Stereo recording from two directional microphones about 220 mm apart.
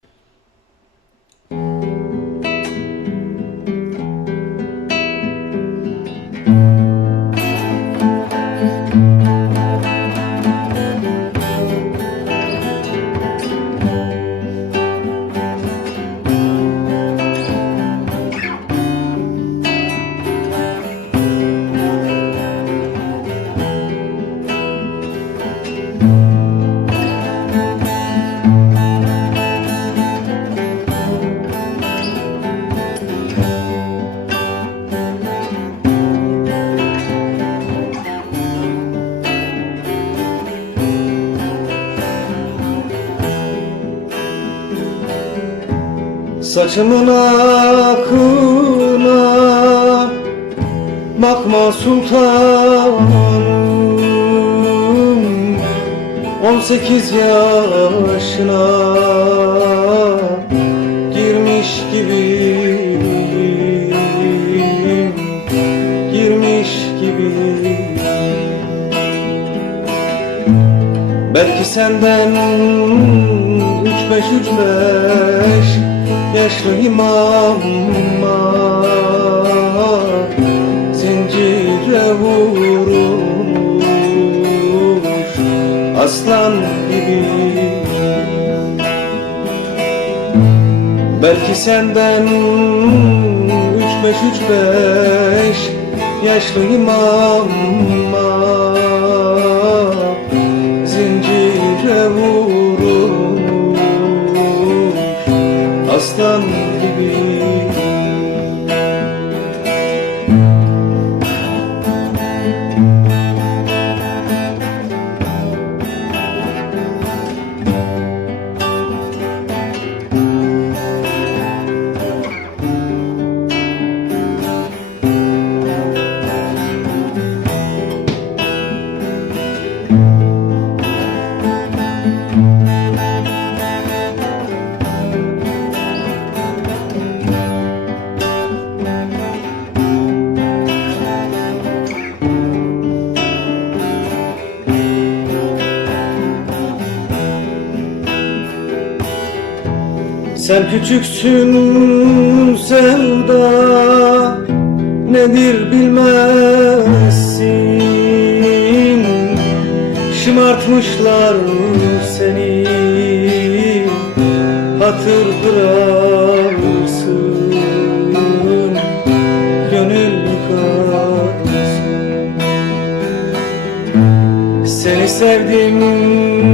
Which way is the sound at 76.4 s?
25° left (ahead or behind).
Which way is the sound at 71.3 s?
25° left (ahead or behind).